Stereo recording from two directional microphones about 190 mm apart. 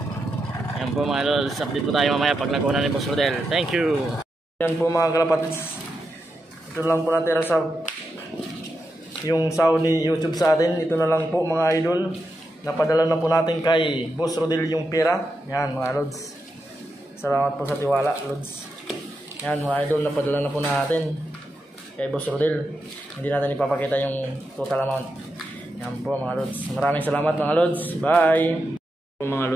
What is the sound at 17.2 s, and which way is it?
A man's voice, 10° left (ahead or behind).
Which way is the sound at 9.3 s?
20° left (ahead or behind).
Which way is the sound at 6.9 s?
10° left (ahead or behind).